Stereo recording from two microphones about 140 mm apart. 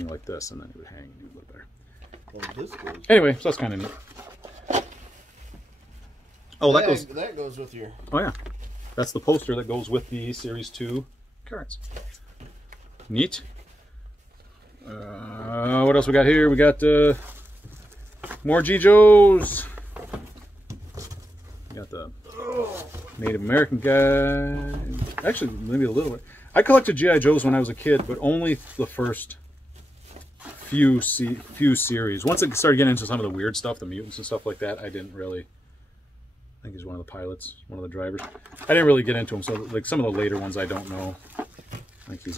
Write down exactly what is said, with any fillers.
like this, and then it would hang a little better. Well, this goes. Anyway, so that's kind of neat. Oh, that, that goes. That goes with your. Oh yeah, that's the poster that goes with the Series two cards. Neat. Uh, what else we got here? We got uh, more G. Joes. We got the Native American guy. Actually, maybe a little bit. I collected G I. Joes when I was a kid, but only the first few se few series. Once I started getting into some of the weird stuff, the mutants and stuff like that, I didn't really. I think he's one of the pilots, one of the drivers. I didn't really get into them, so like some of the later ones, I don't know. I think these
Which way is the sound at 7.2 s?
60° right (ahead or behind).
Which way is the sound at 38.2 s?
10° right (ahead or behind).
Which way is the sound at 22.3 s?
15° right (ahead or behind).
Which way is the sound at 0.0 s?
25° left (ahead or behind).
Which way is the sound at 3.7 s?
10° right (ahead or behind).